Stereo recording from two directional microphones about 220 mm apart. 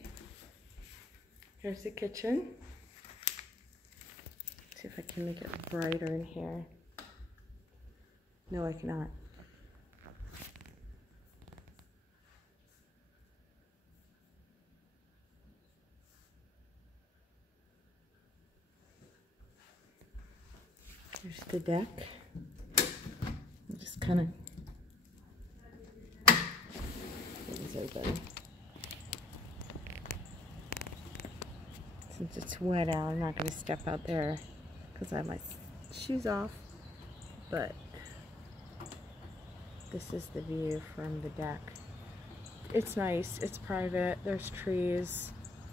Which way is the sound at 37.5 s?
15° right (ahead or behind).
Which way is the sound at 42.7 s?
10° right (ahead or behind).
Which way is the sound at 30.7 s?
45° left (ahead or behind).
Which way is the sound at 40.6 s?
10° right (ahead or behind).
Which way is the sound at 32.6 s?
20° right (ahead or behind).